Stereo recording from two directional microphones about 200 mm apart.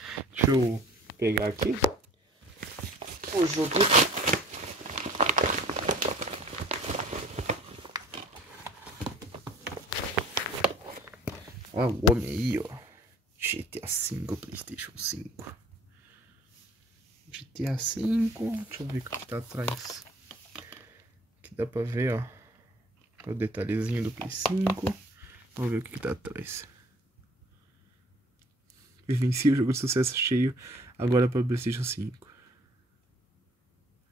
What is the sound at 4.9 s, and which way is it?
Crumpling, 40° right (ahead or behind).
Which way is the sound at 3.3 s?
30° right (ahead or behind).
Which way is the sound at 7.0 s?
35° right (ahead or behind).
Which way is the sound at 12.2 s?
10° right (ahead or behind).